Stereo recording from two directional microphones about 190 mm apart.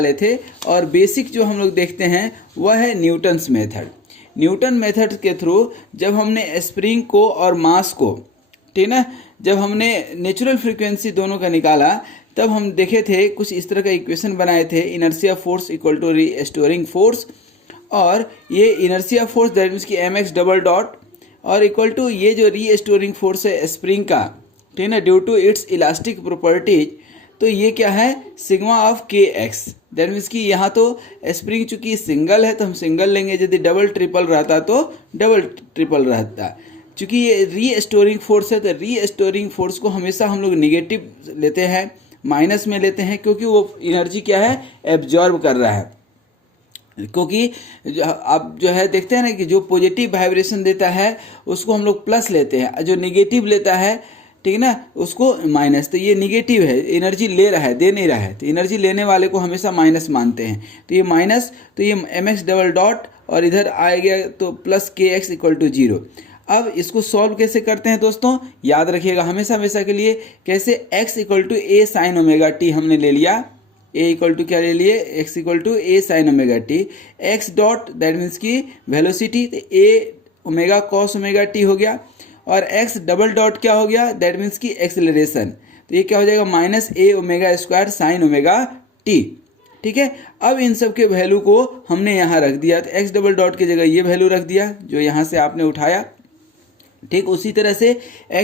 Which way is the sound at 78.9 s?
40° left (ahead or behind).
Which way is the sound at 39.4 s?
35° left (ahead or behind).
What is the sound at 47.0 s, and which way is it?
Speech, 40° left (ahead or behind).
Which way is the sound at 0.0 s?
45° left (ahead or behind).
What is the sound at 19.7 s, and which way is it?
Speech, 35° left (ahead or behind).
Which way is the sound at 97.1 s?
35° left (ahead or behind).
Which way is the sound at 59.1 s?
35° left (ahead or behind).